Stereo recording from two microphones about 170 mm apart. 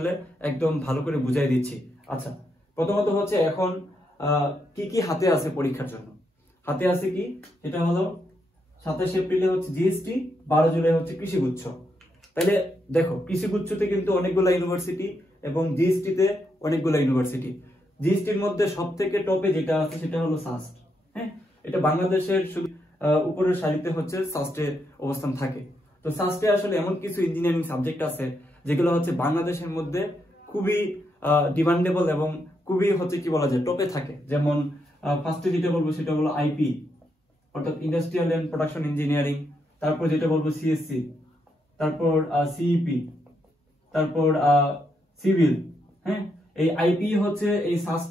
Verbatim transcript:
একদম ভালো করে বুঝাই দিচ্ছি। আচ্ছা, প্রথমত হচ্ছে এখন কি কি হাতে আছে পরীক্ষার জন্য। হাতে আছে কি, এটা হলো সাতাশ এপ্রিলে হচ্ছে জিএসটি, বারো জুলাই হচ্ছে কৃষিগুচ্ছ। তাহলে দেখো কৃষিগুচ্ছতে কিন্তু অনেকগুলো ইউনিভার্সিটি এবং জিএসটিতে অনেকগুলো ইউনিভার্সিটি। জিএসটির মধ্যে সব থেকে টপে যেটা আছে সেটা হলো সাস্ট। হ্যাঁ, এটা বাংলাদেশের উপরের সারিতে হচ্ছে সাস্টের অবস্থান থাকে। তো সাস্টে আসলে এমন কিছু ইঞ্জিনিয়ারিং সাবজেক্ট আছে যেগুলো হচ্ছে বাংলাদেশের মধ্যে খুবই ডিমান্ডেবল এবং খুবই হচ্ছে কি বলা যায় টপে থাকে। যেমন ফার্স্টে যেটা বলবো সেটা হলো আইপি, অর্থাৎ ইন্ডাস্ট্রিয়াল এন্ড প্রোডাকশন ইঞ্জিনিয়ারিং। তারপর যেটা বলবো সিএসসি, তারপর সিইপি, তারপর সিভিল। হ্যাঁ, এই আইপি হচ্ছে এই সাস্ট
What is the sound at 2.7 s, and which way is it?
Speech, 15° left (ahead or behind).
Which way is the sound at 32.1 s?
10° left (ahead or behind).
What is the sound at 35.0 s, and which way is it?
A man's voice, centre (ahead or behind).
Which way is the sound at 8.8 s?
15° left (ahead or behind).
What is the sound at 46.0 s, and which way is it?
A man's voice, centre (ahead or behind).